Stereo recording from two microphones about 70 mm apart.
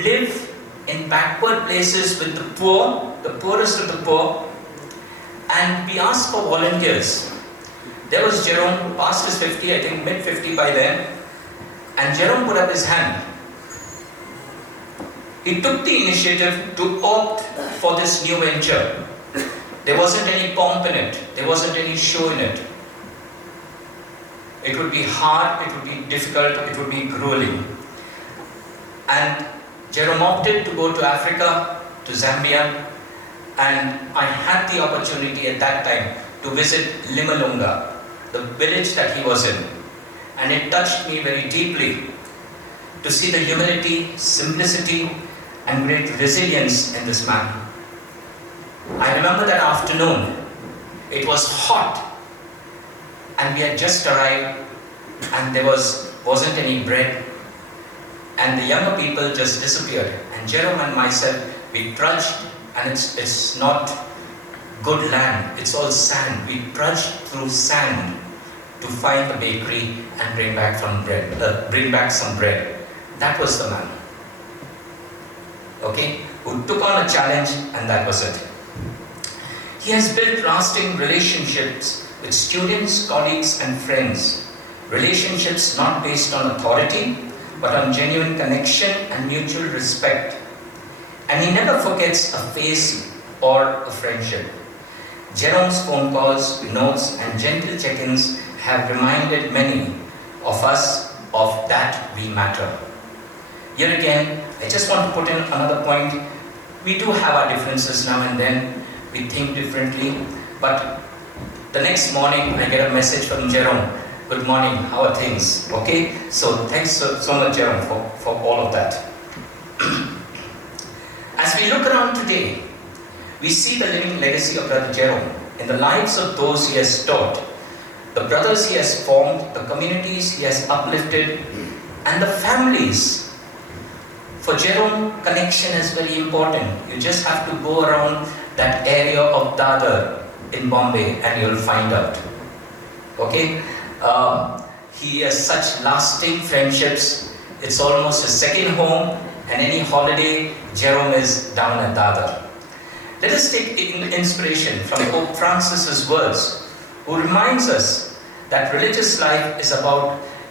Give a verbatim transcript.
live in backward places with the poor, the poorest of the poor, and we asked for volunteers. There was Jerome, past his fifty, I think mid fifty by then, and Jerome put up his hand. He took the initiative to opt for this new venture. There wasn't any pomp in it, there wasn't any show in it. It would be hard, it would be difficult, it would be grueling. And Jerome opted to go to Africa, to Zambia, and I had the opportunity at that time to visit Limalunga, the village that he was in. And it touched me very deeply to see the humility, simplicity, and great resilience in this man. I remember that afternoon, it was hot, and we had just arrived, and there was, wasn't any bread, and the younger people just disappeared. And Jerome and myself, we trudged, and it's, it's not good land, it's all sand. We trudged through sand to find the bakery and bring back some bread. Uh, bring back some bread. That was the man, okay, who took on a challenge, and that was it. He has built lasting relationships with students, colleagues, and friends. Relationships not based on authority, but on genuine connection and mutual respect. And he never forgets a face or a friendship. Jerome's phone calls, notes, and gentle check-ins have reminded many of us of that we matter. Here again, I just want to put in another point. We do have our differences now and then. We think differently, but the next morning I get a message from Jerome. Good morning, how are things? Okay, so thanks so, so much, Jerome, for, for all of that. As we look around today, we see the living legacy of Brother Jerome in the lives of those he has taught, the brothers he has formed, the communities he has uplifted, and the families. For Jerome, connection is very important. You just have to go around that area of Dadar in Bombay and you'll find out. Okay? Um, he has such lasting friendships. It's almost his second home, and any holiday, Jerome is down at Dadar. Let us take inspiration from Pope Francis's words, who reminds us that religious life is about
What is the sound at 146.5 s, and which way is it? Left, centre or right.
Music, left.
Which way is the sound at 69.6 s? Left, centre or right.
Left.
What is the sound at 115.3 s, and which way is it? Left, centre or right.
A man's voice, left.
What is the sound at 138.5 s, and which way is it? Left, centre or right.
Music, left.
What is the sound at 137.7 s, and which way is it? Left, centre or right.
Speech, left.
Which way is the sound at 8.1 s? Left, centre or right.
Left.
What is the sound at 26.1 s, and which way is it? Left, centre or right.
A man's voice, left.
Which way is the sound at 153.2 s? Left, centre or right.
Left.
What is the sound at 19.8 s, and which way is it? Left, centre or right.
A man's voice, left.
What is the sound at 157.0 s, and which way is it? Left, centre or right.
Speech, left.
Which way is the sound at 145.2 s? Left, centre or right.
Left.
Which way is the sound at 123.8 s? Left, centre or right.
Left.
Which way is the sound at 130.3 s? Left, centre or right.
Left.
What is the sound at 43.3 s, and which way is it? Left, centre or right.
A man's voice, left.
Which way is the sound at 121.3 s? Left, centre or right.
Left.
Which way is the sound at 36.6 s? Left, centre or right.
Left.